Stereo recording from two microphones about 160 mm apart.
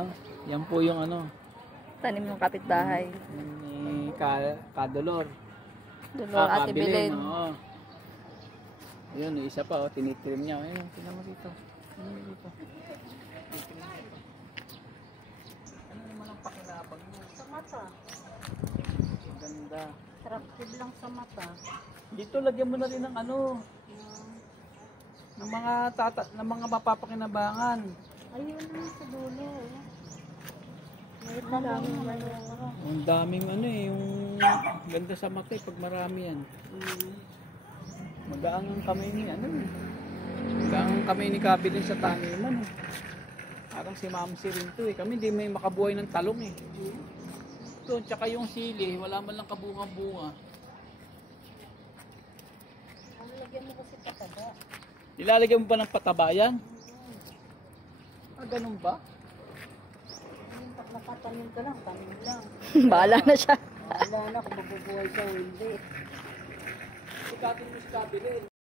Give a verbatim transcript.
Yan po yung ano, tanim ng kapitbahay ni Ka Kadolor. Dolor ah, Ate Belen. Oo. Ayun, isa pa oh, tinitrim niya. Ayun, tingnan mo dito. Tingnan mo dito. Ano naman ang pakinabang mo? Sa mata. Ganda. Attractive lang sa mata. Dito lagyan mo na rin ng ano, ng mga tata, ng mga mapapakinabangan. Ayun na sa dulo. Ang daming ano. Ang daming ano eh, yung ganda sa mata pag marami yan. Mm. Magaang ang kamay ni ano eh. Magaang ang kamay ni Kabilin sa taniman eh. Parang si Mamsi rin to eh. Kami di may makabuhay ng talong eh. Ito, tsaka yung sili, wala man lang kabunga-bunga. Lalagyan mo kasi pataba. Ilalagyan mo ba ng pataba yan? Ah, ganun ba? Nakatanim ka lang, tanim lang. Bahala na siya. Bahala na kung mabubuhay ka o hindi. Sikatin mo si Kabilin.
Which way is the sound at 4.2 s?
25° right (ahead or behind).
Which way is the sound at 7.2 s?
25° right (ahead or behind).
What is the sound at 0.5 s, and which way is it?
Speech, 35° right (ahead or behind).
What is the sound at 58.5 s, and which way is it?
Speech, 10° right (ahead or behind).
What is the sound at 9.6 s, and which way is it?
Speech, 35° right (ahead or behind).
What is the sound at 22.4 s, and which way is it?
A man's voice, centre (ahead or behind).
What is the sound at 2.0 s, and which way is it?
Speech, 5° left (ahead or behind).